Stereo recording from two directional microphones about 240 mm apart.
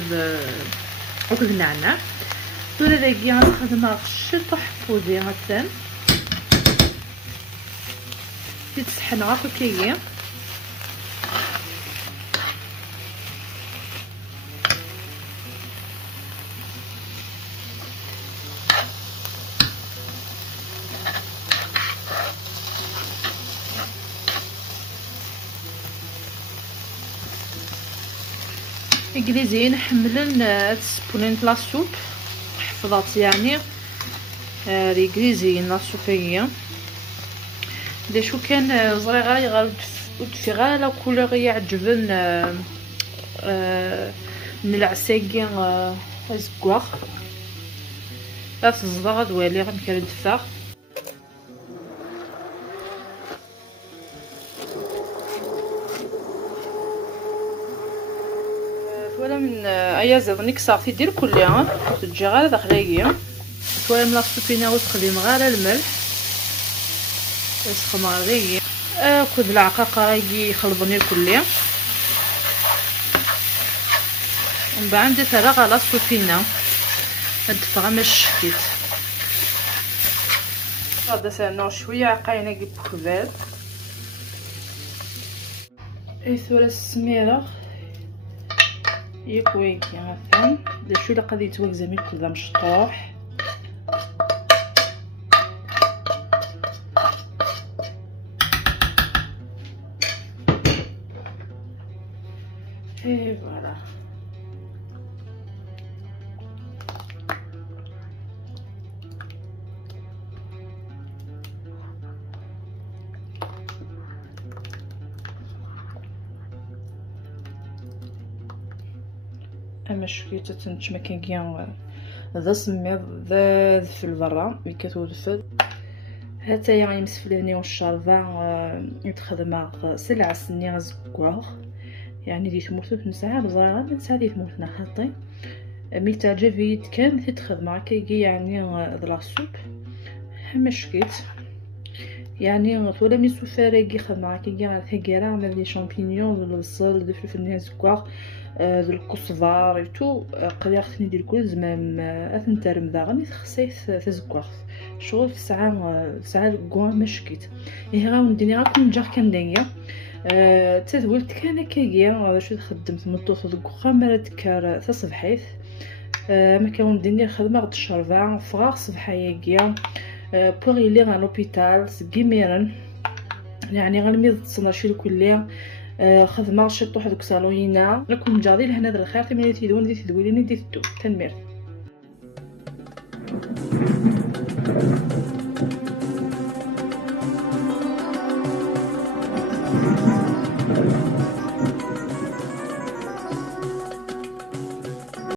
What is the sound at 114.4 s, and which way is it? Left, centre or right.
Typing, centre.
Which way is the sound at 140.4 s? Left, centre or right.
Left.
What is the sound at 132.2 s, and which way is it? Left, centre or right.
Speech, left.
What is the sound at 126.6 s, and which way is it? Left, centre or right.
Speech, left.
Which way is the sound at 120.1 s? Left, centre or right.
Left.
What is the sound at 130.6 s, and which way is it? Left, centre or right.
Speech, left.